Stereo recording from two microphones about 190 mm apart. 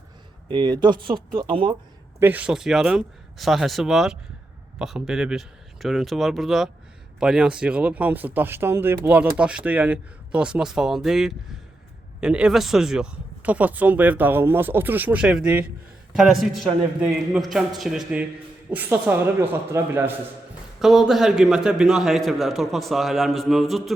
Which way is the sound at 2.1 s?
10° right (ahead or behind).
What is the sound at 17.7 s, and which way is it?
A man's voice, centre (ahead or behind).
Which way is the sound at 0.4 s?
25° right (ahead or behind).